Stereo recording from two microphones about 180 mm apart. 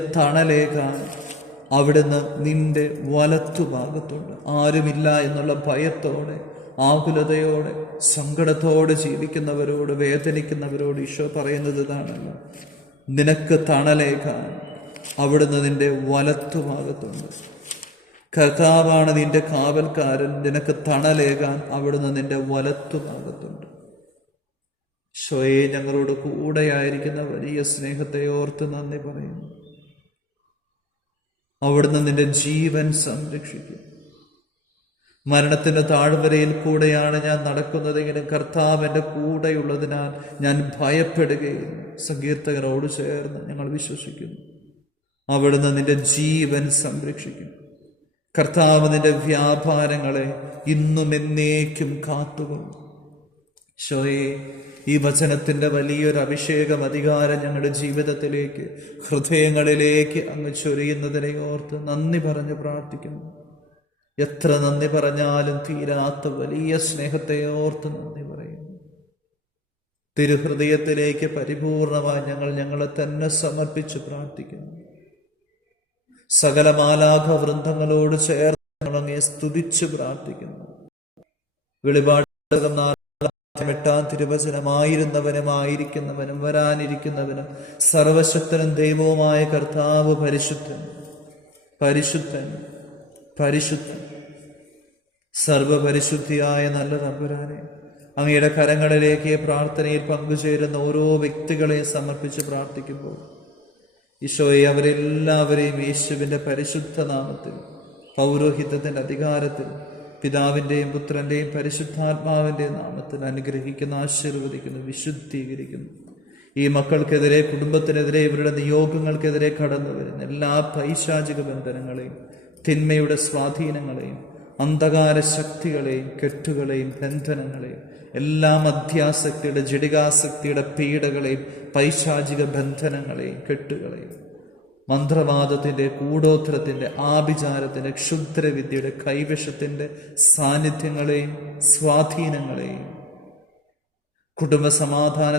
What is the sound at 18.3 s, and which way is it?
A man's voice, 45° left (ahead or behind).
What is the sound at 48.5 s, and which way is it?
A man's voice, 45° left (ahead or behind).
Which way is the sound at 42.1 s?
45° left (ahead or behind).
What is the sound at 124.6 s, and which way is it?
A man's voice, 50° left (ahead or behind).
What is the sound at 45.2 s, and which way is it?
A man's voice, 45° left (ahead or behind).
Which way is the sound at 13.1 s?
45° left (ahead or behind).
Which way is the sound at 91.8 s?
50° left (ahead or behind).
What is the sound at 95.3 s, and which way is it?
Speech, 45° left (ahead or behind).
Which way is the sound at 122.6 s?
50° left (ahead or behind).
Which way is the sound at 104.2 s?
50° left (ahead or behind).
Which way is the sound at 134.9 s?
50° left (ahead or behind).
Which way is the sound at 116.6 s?
50° left (ahead or behind).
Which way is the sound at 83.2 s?
40° left (ahead or behind).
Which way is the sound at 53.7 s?
50° left (ahead or behind).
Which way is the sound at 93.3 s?
50° left (ahead or behind).